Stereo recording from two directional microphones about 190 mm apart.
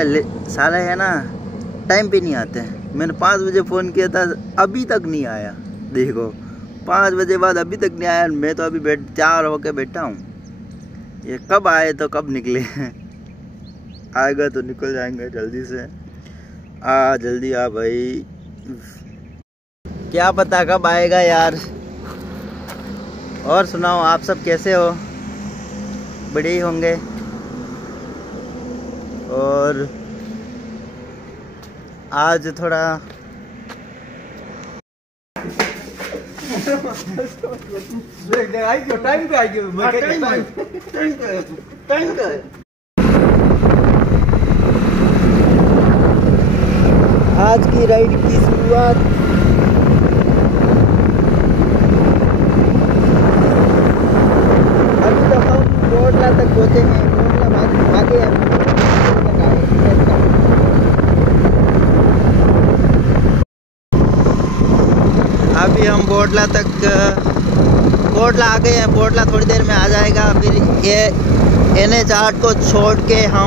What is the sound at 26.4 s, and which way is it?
Speech, 10° left (ahead or behind).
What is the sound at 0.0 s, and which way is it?
A man's voice, 10° left (ahead or behind).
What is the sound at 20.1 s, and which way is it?
Speech, 15° left (ahead or behind).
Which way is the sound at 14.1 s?
10° left (ahead or behind).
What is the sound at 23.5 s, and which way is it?
Speech, 10° left (ahead or behind).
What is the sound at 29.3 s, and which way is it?
Speech, 20° left (ahead or behind).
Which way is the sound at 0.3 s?
30° left (ahead or behind).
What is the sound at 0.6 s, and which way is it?
A man's voice, 10° left (ahead or behind).